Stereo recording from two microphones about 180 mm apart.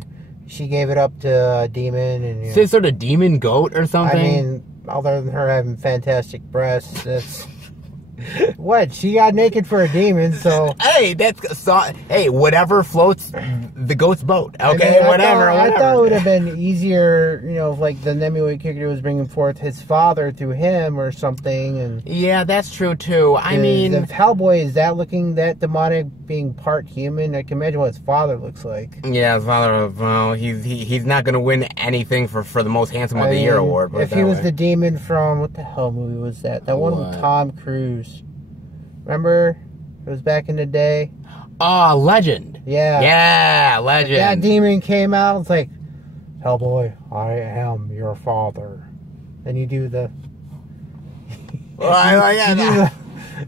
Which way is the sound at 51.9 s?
20° left (ahead or behind).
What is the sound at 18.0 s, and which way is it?
Speech, 20° right (ahead or behind).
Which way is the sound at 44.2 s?
15° right (ahead or behind).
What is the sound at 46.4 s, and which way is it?
Speech, 15° right (ahead or behind).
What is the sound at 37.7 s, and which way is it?
Speech, 25° right (ahead or behind).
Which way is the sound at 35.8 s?
25° right (ahead or behind).